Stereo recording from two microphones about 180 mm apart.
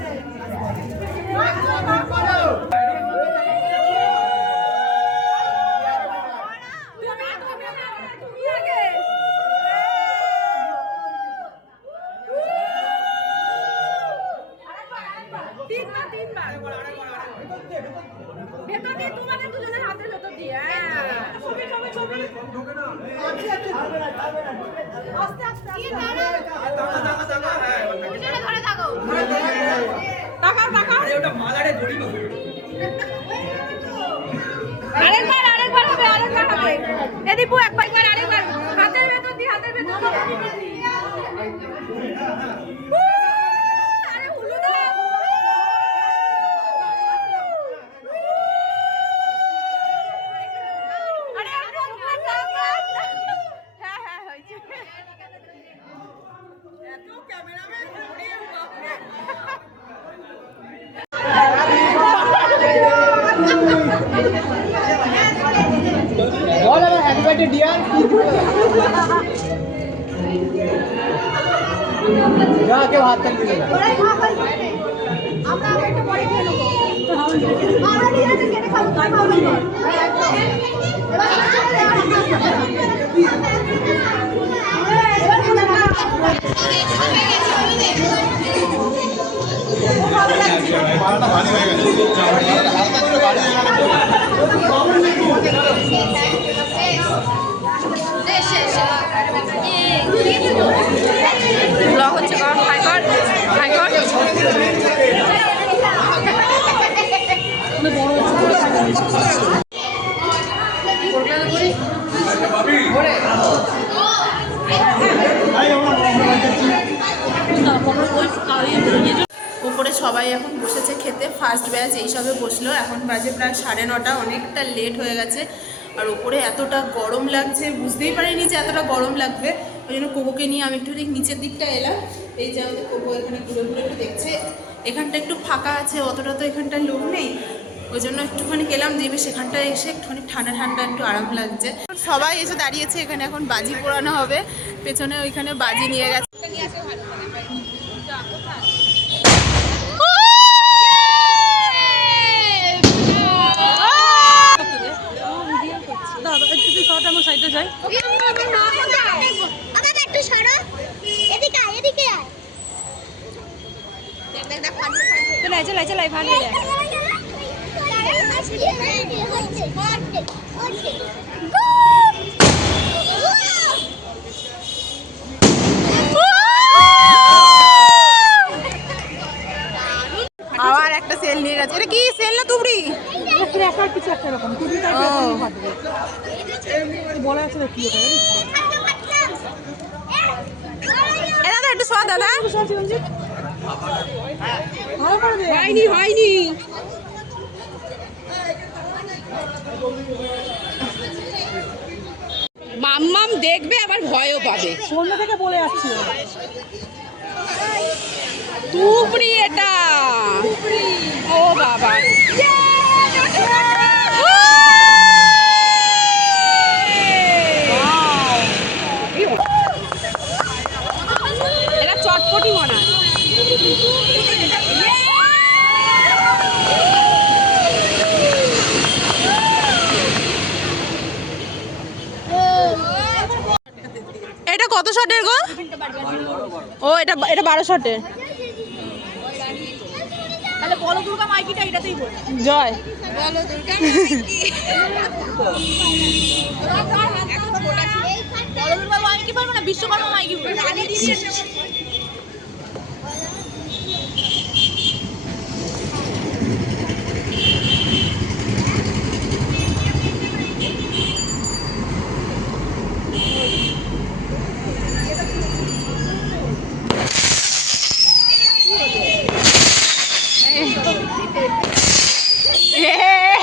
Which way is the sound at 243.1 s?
65° right (ahead or behind).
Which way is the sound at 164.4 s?
45° right (ahead or behind).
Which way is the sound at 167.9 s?
50° right (ahead or behind).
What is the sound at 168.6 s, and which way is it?
A child's voice, 50° right (ahead or behind).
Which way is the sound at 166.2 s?
55° right (ahead or behind).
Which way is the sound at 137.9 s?
5° right (ahead or behind).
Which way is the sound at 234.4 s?
Centre (ahead or behind).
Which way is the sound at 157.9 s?
60° right (ahead or behind).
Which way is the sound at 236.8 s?
5° right (ahead or behind).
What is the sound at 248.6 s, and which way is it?
Speech, 35° right (ahead or behind).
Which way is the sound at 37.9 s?
55° right (ahead or behind).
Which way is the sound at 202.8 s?
45° right (ahead or behind).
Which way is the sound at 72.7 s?
20° left (ahead or behind).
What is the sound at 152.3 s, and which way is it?
Baby cry, 55° right (ahead or behind).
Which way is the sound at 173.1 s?
50° right (ahead or behind).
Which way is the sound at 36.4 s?
55° right (ahead or behind).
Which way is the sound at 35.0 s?
45° right (ahead or behind).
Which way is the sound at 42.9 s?
55° right (ahead or behind).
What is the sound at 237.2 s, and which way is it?
Speech, 15° right (ahead or behind).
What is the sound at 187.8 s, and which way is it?
Children playing, 60° right (ahead or behind).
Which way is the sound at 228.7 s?
5° right (ahead or behind).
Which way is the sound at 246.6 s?
60° right (ahead or behind).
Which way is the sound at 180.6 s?
10° right (ahead or behind).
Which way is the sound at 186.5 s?
60° right (ahead or behind).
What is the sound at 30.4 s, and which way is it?
Chatter, 30° right (ahead or behind).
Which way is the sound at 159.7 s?
55° right (ahead or behind).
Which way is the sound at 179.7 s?
45° right (ahead or behind).